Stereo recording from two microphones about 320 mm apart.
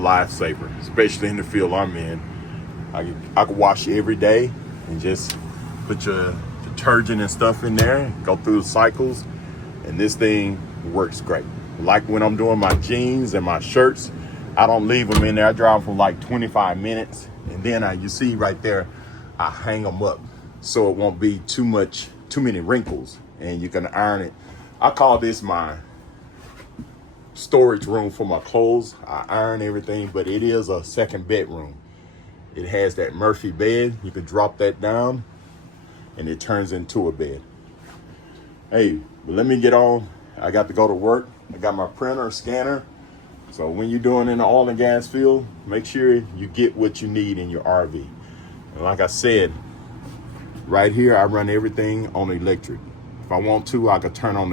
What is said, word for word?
lifesaver, especially in the field I'm in. I can, I can wash every day and just put your detergent and stuff in there, go through the cycles, and this thing works great. Like when I'm doing my jeans and my shirts, I don't leave them in there. I dry them for like twenty-five minutes, and then I, you see right there, I hang them up so it won't be too much, too many wrinkles, and you can iron it. I call this my storage room for my clothes. I iron everything, but it is a second bedroom. It has that Murphy bed. You can drop that down and it turns into a bed. Hey, but let me get on. I got to go to work. I got my printer, scanner. So when you're doing in the oil and gas field, make sure you get what you need in your R V. And like I said, right here, I run everything on electric. If I want to, I could turn on the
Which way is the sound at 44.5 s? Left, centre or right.
Left.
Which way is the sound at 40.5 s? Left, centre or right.
Centre.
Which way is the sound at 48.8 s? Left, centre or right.
Left.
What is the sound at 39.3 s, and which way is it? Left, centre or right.
Speech, left.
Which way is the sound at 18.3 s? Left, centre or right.
Centre.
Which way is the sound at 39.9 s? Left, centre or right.
Left.